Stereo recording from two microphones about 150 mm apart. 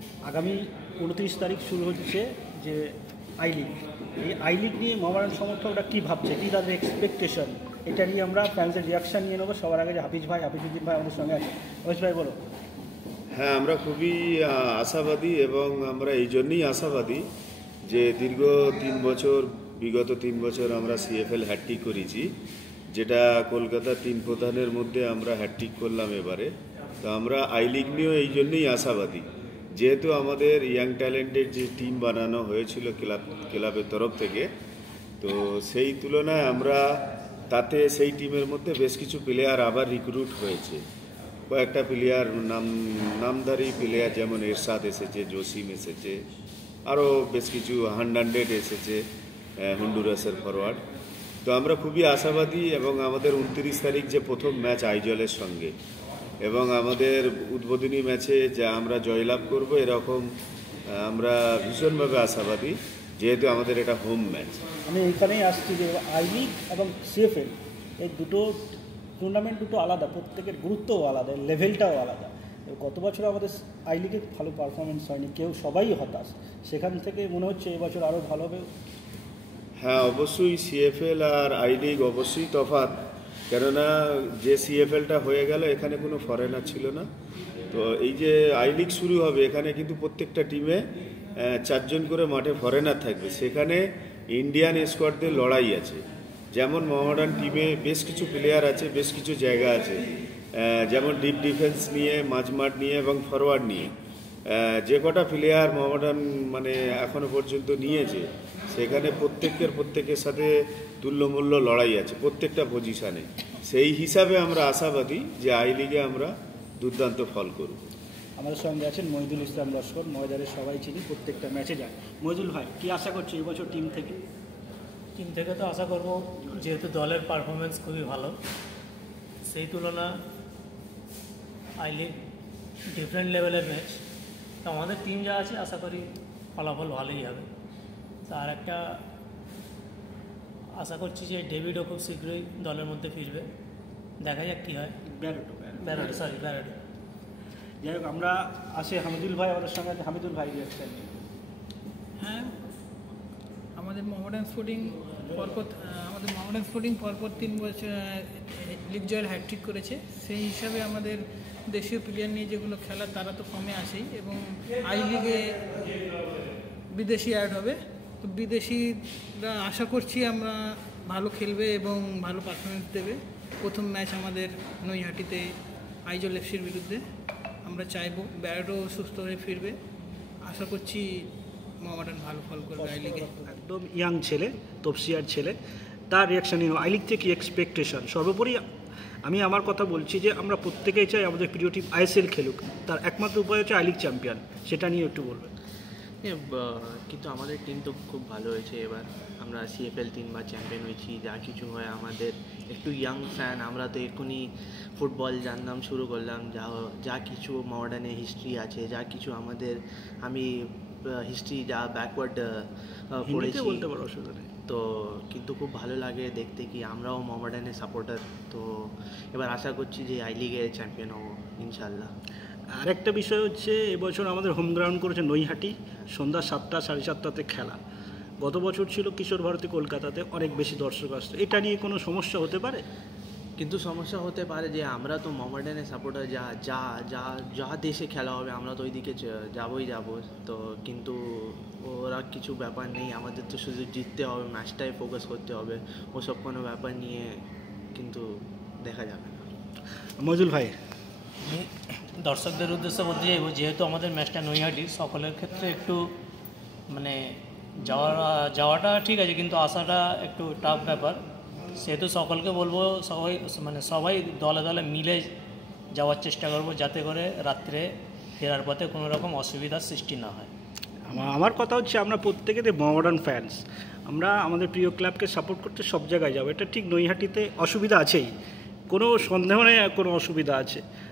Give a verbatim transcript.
আগামী উনত্রিশ তারিখ শুরু হচ্ছে যে আই লিগ, এই আই লিগ নিয়ে মোহামেডান সমর্থকরা কী ভাবছে, কী তাদের এক্সপেকটেশন, এটা নিয়ে আমরা ফ্যান্সের রিয়াকশান নিয়ে নেবো। সবার আগে যে হাফিজ ভাই, হাফিজউদ্দিন ভাই আমাদের সঙ্গে আছে। হাফিজ ভাই বলো। হ্যাঁ, আমরা খুবই আশাবাদী এবং আমরা এই জন্যই আশাবাদী যে দীর্ঘ তিন বছর বিগত তিন বছর আমরা সিএফএল হ্যাট্রিক করেছি, যেটা কলকাতা তিন প্রধানের মধ্যে আমরা হ্যাট্রিক করলাম এবারে। তো আমরা আই লিগ নিয়েও এই জন্যই আশাবাদী, যেহেতু আমাদের ইয়াং ট্যালেন্টের যে টিম বানানো হয়েছিল ক্লাব ক্লাবের তরফ থেকে, তো সেই তুলনায় আমরা তাতে সেই টিমের মধ্যে বেশ কিছু প্লেয়ার আবার রিক্রুট হয়েছে। কয়েকটা প্লেয়ার নাম নামধারী প্লেয়ার যেমন এরশাদ এসেছে, জসিম এসেছে, আরও বেশ কিছু হান্ড্রেড এসেছে হন্ডুরাসের ফরওয়ার্ড। তো আমরা খুবই আশাবাদী এবং আমাদের উনত্রিশ তারিখ যে প্রথম ম্যাচ আইজলের সঙ্গে এবং আমাদের উদ্বোধনী ম্যাচে যা আমরা জয়লাভ করব এরকম আমরা ভীষণভাবে আশাবাদী, যেহেতু আমাদের এটা হোম ম্যাচ। আমি এখানেই আসছি যে আই লিগ এবং সিএফএল এই দুটো টুর্নামেন্ট দুটো আলাদা, প্রত্যেকের গুরুত্বও আলাদা, লেভেলটাও আলাদা। গত বছর আমাদের আই লিগে ভালো পারফরমেন্স হয়নি, কেউ সবাই হতাশ, সেখান থেকে মনে হচ্ছে এবছর আরও ভালো হবে। হ্যাঁ, অবশ্যই সিএফএল আর আই লিগ অবশ্যই তফাৎ, কেননা যে সিএফএলটা হয়ে গেল এখানে কোনো ফরেনার ছিল না। তো এই যে আই লিগ শুরু হবে এখানে কিন্তু প্রত্যেকটা টিমে চারজন করে মাঠে ফরেনার থাকবে, সেখানে ইন্ডিয়ান স্কোয়াডদের লড়াই আছে। যেমন মোহামেডান টিমে বেশ কিছু প্লেয়ার আছে, বেশ কিছু জায়গা আছে, যেমন ডিপ ডিফেন্স নিয়ে, মাঝমাঠ নিয়ে এবং ফরওয়ার্ড নিয়ে যে কটা প্লেয়ার মোহামেডান মানে এখনও পর্যন্ত নিয়েছে, সেখানে প্রত্যেকের প্রত্যেকের সাথে তুল্যমূল্য লড়াই আছে প্রত্যেকটা পজিশানে। সেই হিসাবে আমরা আশাবাদী যে আই লিগে আমরা দুর্দান্ত ফল করব। আমাদের সঙ্গে আছেন মহিদুল ইসলাম লস্কর, ময়দানের সবাই চিনি, প্রত্যেকটা ম্যাচে যায়। মহিদুল ভাই, কী আশা করছে এবছর টিম থেকে? টিম থেকে তো আশা করব, যেহেতু দলের পারফরমেন্স খুবই ভালো, সেই তুলনা আই লিগ ডিফারেন্ট লেভেলের ম্যাচ। তো আমাদের টিম যা আছে আশা করি ফলাফল ভালোই হবে। আর একটা আশা করছি যে ডেভিডও খুব শীঘ্রই দলের মধ্যে ফিরবে, দেখা যাক কী হয়। ব্যারোটো ব্যারোটো সরি ব্যারোটো যাই হোক, আমরা আসে হামিদুল ভাই আমাদের সঙ্গে আছে। হামিদুল ভাই রিয়াকশন। হ্যাঁ, আমাদের মোহামেডান স্পোর্টিং পরপর আমাদের মোহামেডান স্পোর্টিং পরপর তিন বছর লিগ জয়ের হ্যাট্রিক করেছে, সেই হিসাবে আমাদের দেশীয় প্লেয়ার নিয়ে যেগুলো খেলা তারা তো কমে আসেই, এবং আই লিগে বিদেশি অ্যাড হবে। তো বিদেশিরা আশা করছি আমরা ভালো খেলবে এবং ভালো পারফরমেন্স দেবে। প্রথম ম্যাচ আমাদের নৈহাটিতে আইজল এফসির বিরুদ্ধে, আমরা চাইবো ব্যাটও সুস্থ হয়ে ফিরবে। আশা করছি মোহামেডান ভালো ফল করবে আই লিগে। একদম ইয়াং ছেলে, তপসিয়ার ছেলে, তার রিয়াকশন নিন। আই লিগ থেকে এক্সপেকটেশন? সর্বোপরি আমি আমার কথা বলছি যে আমরা প্রত্যেকেই চাই আমাদের প্রিয় টিম আইএসএল খেলুক, তার একমাত্র উপায় হচ্ছে আই লিগ চ্যাম্পিয়ন। সেটা নিয়ে একটু বলবেন। কিন্তু আমাদের টিম তো খুব ভালো হয়েছে এবার, আমরা সিএফএল তিনবার চ্যাম্পিয়ন হয়েছি। যা কিছু হয় আমাদের একটু ইয়াং ফ্যান, আমরা তো এক্ষুনি ফুটবল জানলাম, শুরু করলাম। যা যা কিছু মোহামেডানের হিস্ট্রি আছে, যা কিছু আমাদের আমি হিস্ট্রি যা ব্যাকওয়ার্ড পড়েছি বলতে পারো অসুবিধা নেই, তো কিন্তু খুব ভালো লাগে দেখতে কি আমরাও মোহামেডানের সাপোর্টার। তো এবার আশা করছি যে আই লিগে চ্যাম্পিয়ন হবো ইনশাল্লাহ। আরেকটা বিষয় হচ্ছে এবছর আমাদের হোম গ্রাউন্ড করেছে নৈহাটি, সন্ধ্যা সাতটা সাড়ে সাতটাতে খেলা। গত বছর ছিল কিশোর ভারতী কলকাতাতে, অনেক বেশি দর্শক আসতো। এটা নিয়ে কোনো সমস্যা হতে পারে? কিন্তু সমস্যা হতে পারে যে আমরা তো মোহামেডানের সাপোর্টার, যা যা যা যা দেশে খেলা হবে আমরা তো ওই দিকে যাবোই যাবো। তো কিন্তু ওরা কিছু ব্যাপার নেই, আমাদের তো শুধু জিততে হবে, ম্যাচটাই ফোকাস করতে হবে, ওসব কোনো ব্যাপার নিয়ে কিন্তু দেখা যাবে না। মজুল ভাই, দর্শকদের উদ্দেশ্যে বলতে চাইব, যেহেতু আমাদের ম্যাচটা নৈহাটি, সকলের ক্ষেত্রে একটু মানে যাওয়া যাওয়াটা ঠিক আছে, কিন্তু আসাটা একটু টাফ ব্যাপার। সেহেতু সকলকে বলবো সবাই মানে সবাই দলে দলে মিলে যাওয়ার চেষ্টা করব, যাতে করে রাত্রে ফেরার পথে কোনো রকম অসুবিধার সৃষ্টি না হয়। আমার কথা হচ্ছে আমরা প্রত্যেকে মোহামেডান ফ্যান্স, আমরা আমাদের প্রিয় ক্লাবকে সাপোর্ট করতে সব জায়গায় যাবো। এটা ঠিক নৈহাটিতে অসুবিধা আছেই, কোনো সন্দেহ নেই কোনো অসুবিধা আছে।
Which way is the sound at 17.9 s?
10° right (ahead or behind).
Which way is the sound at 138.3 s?
30° left (ahead or behind).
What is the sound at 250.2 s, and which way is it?
Speech, centre (ahead or behind).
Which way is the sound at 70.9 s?
30° left (ahead or behind).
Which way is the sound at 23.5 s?
5° right (ahead or behind).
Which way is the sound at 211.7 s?
5° left (ahead or behind).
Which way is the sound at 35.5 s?
5° right (ahead or behind).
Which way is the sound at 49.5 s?
5° right (ahead or behind).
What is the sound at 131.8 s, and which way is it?
A man's voice, 30° left (ahead or behind).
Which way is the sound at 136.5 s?
35° left (ahead or behind).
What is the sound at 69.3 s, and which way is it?
A man's voice, 25° left (ahead or behind).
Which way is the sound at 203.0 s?
5° left (ahead or behind).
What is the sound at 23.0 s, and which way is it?
Mantra, 5° right (ahead or behind).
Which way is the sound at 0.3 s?
15° left (ahead or behind).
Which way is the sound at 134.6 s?
25° left (ahead or behind).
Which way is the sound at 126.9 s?
30° left (ahead or behind).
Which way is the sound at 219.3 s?
5° left (ahead or behind).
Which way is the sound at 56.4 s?
Centre (ahead or behind).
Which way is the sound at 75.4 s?
25° left (ahead or behind).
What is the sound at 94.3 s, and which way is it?
A man's voice, centre (ahead or behind).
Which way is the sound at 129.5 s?
35° left (ahead or behind).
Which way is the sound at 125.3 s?
45° left (ahead or behind).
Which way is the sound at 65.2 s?
30° left (ahead or behind).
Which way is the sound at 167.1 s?
5° left (ahead or behind).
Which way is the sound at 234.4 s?
5° left (ahead or behind).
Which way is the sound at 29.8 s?
Centre (ahead or behind).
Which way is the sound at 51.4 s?
5° right (ahead or behind).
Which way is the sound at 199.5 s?
5° left (ahead or behind).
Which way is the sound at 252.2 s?
5° left (ahead or behind).